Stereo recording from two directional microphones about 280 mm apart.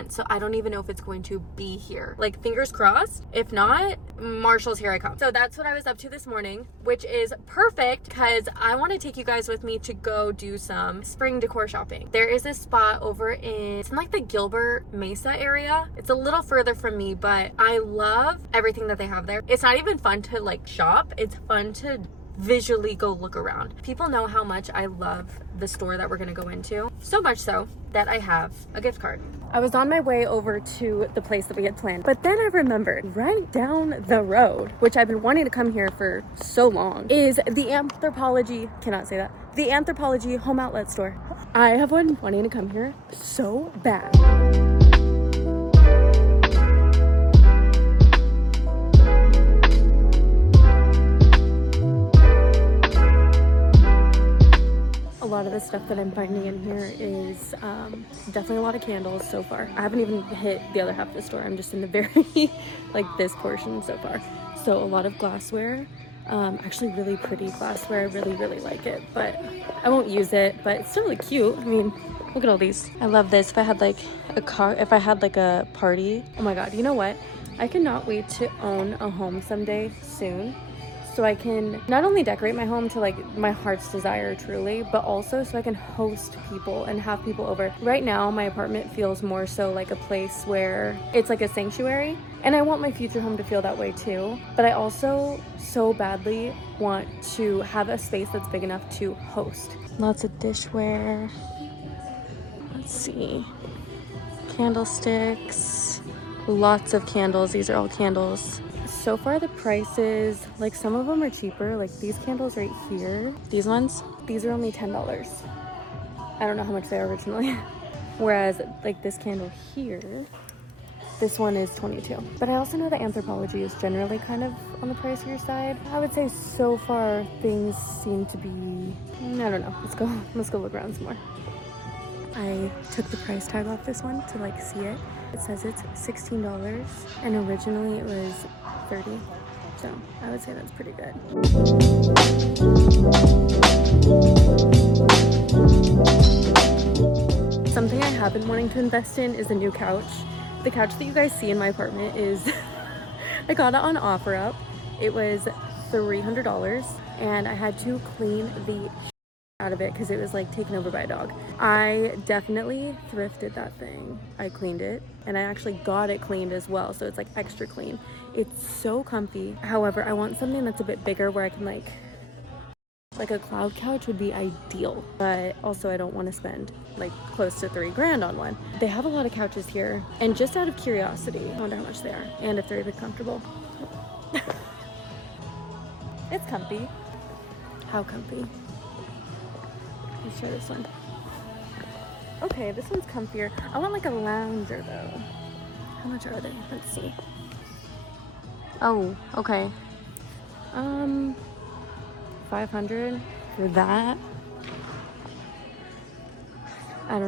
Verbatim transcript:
So I don't even know if it's going to be here. Like, fingers crossed. If not, Marshall's here I come. So that's what I was up to this morning, which is perfect because I want to take you guys with me to go do some spring decor shopping. There is a spot over in, it's in like the Gilbert Mesa area. It's a little further from me, but I love everything that they have there. It's not even fun to like shop. It's fun to visually go look around. People know how much I love the store that we're gonna go into. So much so that I have a gift card. I was on my way over to the place that we had planned, but then I remembered right down the road, which I've been wanting to come here for so long, is the Anthropologie, cannot say that, the Anthropologie home outlet store. I have been wanting to come here so bad. A lot of the stuff that I'm finding in here is um, definitely a lot of candles so far. I haven't even hit the other half of the store. I'm just in the very, like this portion so far. So a lot of glassware, um, actually really pretty glassware. I really, really like it, but I won't use it, but it's still really cute. I mean, look at all these. I love this. If I had like a car, if I had like a party, oh my God, you know what? I cannot wait to own a home someday soon. So I can not only decorate my home to like my heart's desire truly, but also so I can host people and have people over. Right now, my apartment feels more so like a place where it's like a sanctuary. And I want my future home to feel that way too. But I also so badly want to have a space that's big enough to host. Lots of dishware. Let's see. Candlesticks. Lots of candles. These are all candles. So far the prices, like some of them are cheaper, like these candles right here, these ones, these are only ten dollars. I don't know how much they are originally. Whereas like this candle here, this one is twenty-two. But I also know that Anthropologie is generally kind of on the pricier side. I would say so far things seem to be, I don't know, let's go, let's go look around some more. I took the price tag off this one to like see it. It says it's sixteen dollars and originally it was thirty, so I would say that's pretty good. Something I have been wanting to invest in is a new couch. The couch that you guys see in my apartment is, I got it on OfferUp. It was three hundred dollars and I had to clean the out of it because it was like taken over by a dog. I definitely thrifted that thing. I cleaned it and I actually got it cleaned as well, so it's like extra clean. It's so comfy. However, I want something that's a bit bigger where I can like like a cloud couch would be ideal, but also I don't want to spend like close to three grand on one. They have a lot of couches here, and just out of curiosity, I wonder how much they are and if they're even comfortable. It's comfy. How comfy? Let's try this one. Okay, this one's comfier. I want like a lounger though. How much are they? Let's see. Oh, okay. Um, five hundred for that.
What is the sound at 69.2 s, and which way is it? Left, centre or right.
A woman's voice, centre.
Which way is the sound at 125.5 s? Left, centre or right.
Centre.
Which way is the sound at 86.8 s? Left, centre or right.
Centre.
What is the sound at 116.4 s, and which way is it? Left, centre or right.
A woman's voice, centre.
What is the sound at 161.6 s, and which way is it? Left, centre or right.
Speech, centre.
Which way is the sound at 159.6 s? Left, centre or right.
Centre.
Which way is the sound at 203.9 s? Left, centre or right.
Left.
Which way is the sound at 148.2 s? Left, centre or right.
Centre.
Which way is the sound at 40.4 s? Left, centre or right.
Centre.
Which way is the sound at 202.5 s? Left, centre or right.
Centre.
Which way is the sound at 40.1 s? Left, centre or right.
Centre.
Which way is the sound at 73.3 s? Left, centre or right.
Centre.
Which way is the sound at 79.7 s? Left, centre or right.
Centre.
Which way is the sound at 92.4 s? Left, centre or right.
Centre.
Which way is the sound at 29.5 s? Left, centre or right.
Centre.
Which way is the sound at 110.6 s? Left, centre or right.
Centre.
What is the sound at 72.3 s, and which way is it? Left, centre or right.
A woman's voice, left.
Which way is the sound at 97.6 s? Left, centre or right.
Centre.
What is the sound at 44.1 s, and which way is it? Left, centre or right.
Music, centre.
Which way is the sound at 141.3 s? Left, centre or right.
Centre.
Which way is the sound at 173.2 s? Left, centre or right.
Centre.